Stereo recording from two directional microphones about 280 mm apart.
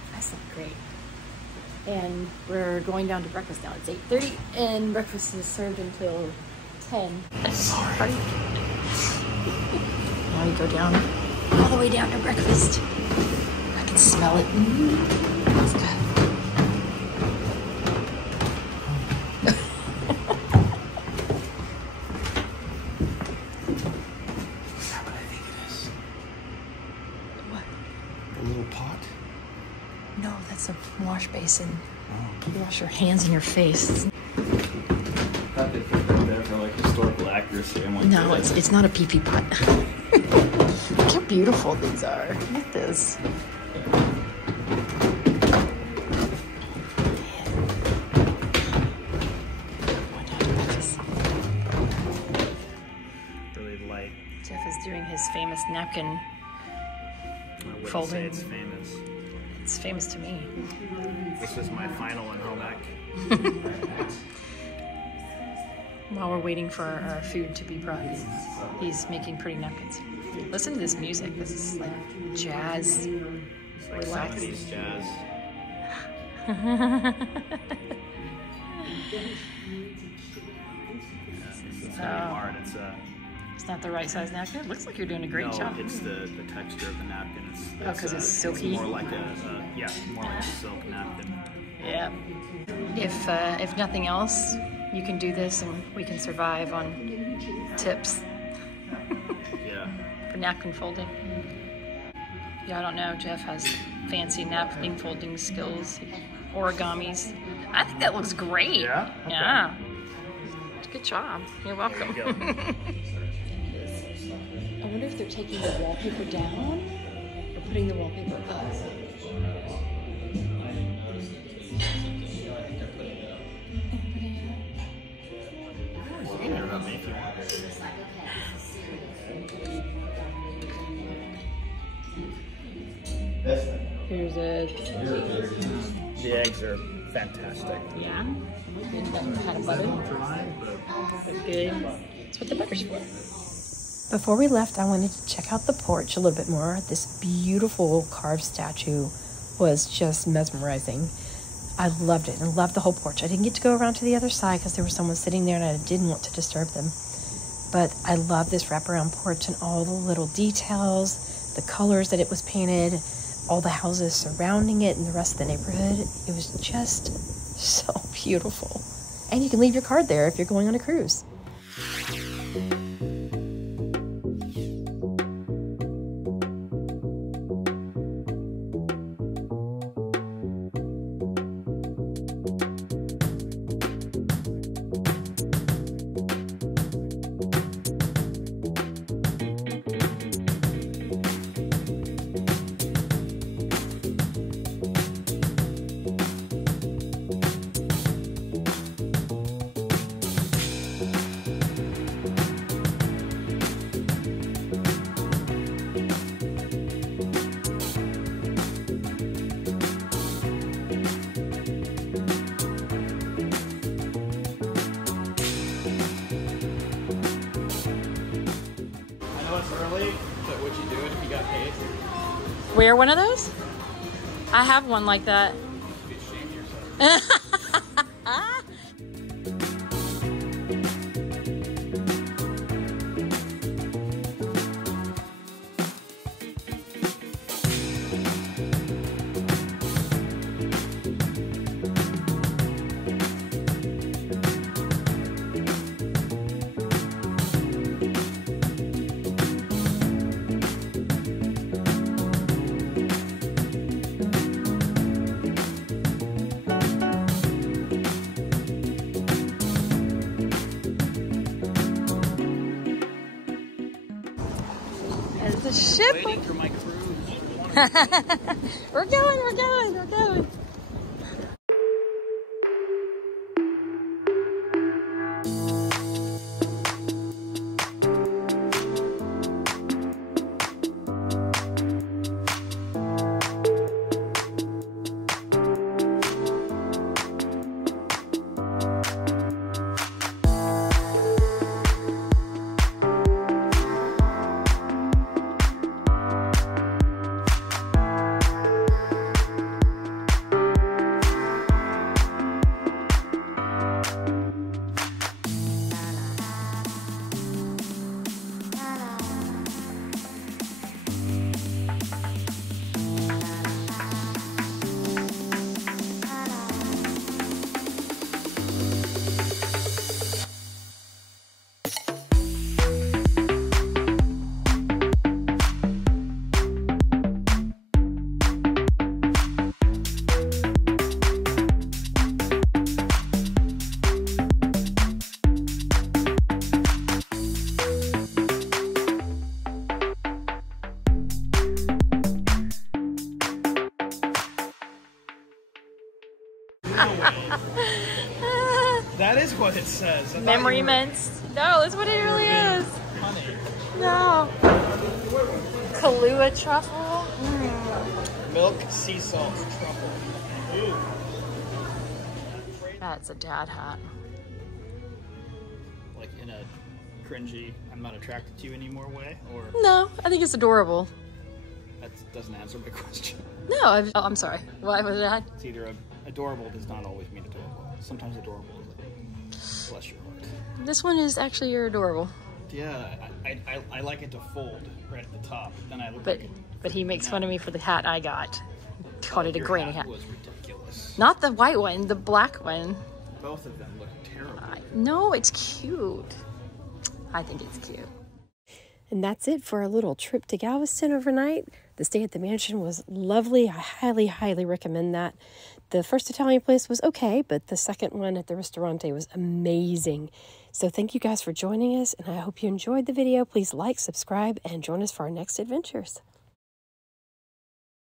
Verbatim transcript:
That's not great. And we're going down to breakfast now. It's eight thirty and breakfast is served until ten. Sorry. Now we go down, all the way down to breakfast. I can smell it. Mm-hmm. It's good. Is that what I think it is? What? A little pot? No, that's a wash basin. Oh. You wash your hands and your face. I thought they put that there for like historical accuracy. I'm like, no, yeah. it's it's not a pee-pee pot. Look how beautiful these are. Look at this. Really light. Jeff is doing his famous napkin I folding. Say it's famous. It's famous to me. This is my final in home ec. While we're waiting for our, our food to be brought, he's, he's making pretty napkins. Listen to this music. This is like jazz. It's like seventies jazz. It's very hard. It's a. It's not the right size napkin. It looks like you're doing a great no, job. No, it's the, the texture of the napkin. It's, it's, oh, because uh, it's silky. It's more like a, a yeah, more like a silk napkin. Yeah. If uh, if nothing else, you can do this, and we can survive on tips. Yeah. For napkin folding. Yeah, I don't know. Jeff has fancy napkin folding skills, origamis. I think that looks great. Yeah. Okay. Yeah. Good job. You're welcome. You I wonder if they're taking the wallpaper down or putting the wallpaper up. Here's it. The eggs are fantastic. Yeah. Good. That kind of butter. That's good. That's what the butter's for. Before we left, I wanted to check out the porch a little bit more. This beautiful carved statue was just mesmerizing. I loved it and loved the whole porch. I didn't get to go around to the other side because there was someone sitting there and I didn't want to disturb them. But I love this wraparound porch and all the little details, the colors that it was painted, all the houses surrounding it and the rest of the neighborhood. It was just so beautiful. And you can leave your card there if you're going on a cruise. Wear one of those? I have one like that. The ship. Waiting for my cruise. We're going, we're going, we're going. That is what it says. Memory mints. No, that's what it really is. Honey. No. Kahlua truffle. Mm. Milk sea salt truffle. Ooh. That's a dad hat. Like in a cringy, I'm not attracted to you anymore way? Or no, I think it's adorable. That doesn't answer my question. No, I'm, oh, I'm sorry. Why was that? It's either a, adorable does not always mean adorable. Sometimes adorable is like, bless your heart. This one is actually your adorable. Yeah, I, I, I like it to fold right at the top. Then I look but, like it, but he makes fun of me for the hat I got. Called it a granny hat. Your hat was ridiculous. Not the white one, the black one. Both of them look terrible. I, no, it's cute. I think it's cute. And that's it for our little trip to Galveston overnight. The stay at the mansion was lovely. I highly, highly recommend that. The first Italian place was okay, but the second one at the Ristorante was amazing. So thank you guys for joining us, and I hope you enjoyed the video. Please like, subscribe, and join us for our next adventures.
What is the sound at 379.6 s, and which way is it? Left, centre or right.
Music, centre.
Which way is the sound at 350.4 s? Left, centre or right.
Centre.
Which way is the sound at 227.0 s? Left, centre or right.
Centre.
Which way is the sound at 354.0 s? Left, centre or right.
Centre.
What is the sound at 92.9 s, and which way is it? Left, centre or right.
A woman's voice, centre.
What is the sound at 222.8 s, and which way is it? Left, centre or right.
A woman's voice, centre.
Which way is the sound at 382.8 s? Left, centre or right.
Centre.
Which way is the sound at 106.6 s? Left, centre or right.
Centre.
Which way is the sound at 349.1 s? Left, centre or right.
Left.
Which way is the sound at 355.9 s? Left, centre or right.
Centre.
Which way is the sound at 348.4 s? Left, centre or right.
Centre.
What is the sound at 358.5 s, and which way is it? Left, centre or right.
Speech, left.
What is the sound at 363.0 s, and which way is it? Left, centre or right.
A woman's voice, centre.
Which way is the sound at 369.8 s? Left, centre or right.
Centre.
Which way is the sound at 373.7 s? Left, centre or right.
Centre.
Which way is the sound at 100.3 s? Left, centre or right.
Centre.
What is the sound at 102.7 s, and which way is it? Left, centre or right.
A woman's voice, centre.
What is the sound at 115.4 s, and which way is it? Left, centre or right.
A woman's voice, centre.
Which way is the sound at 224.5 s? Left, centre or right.
Centre.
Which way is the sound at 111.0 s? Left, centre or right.
Centre.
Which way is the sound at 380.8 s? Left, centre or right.
Centre.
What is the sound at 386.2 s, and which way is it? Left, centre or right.
A woman's voice, centre.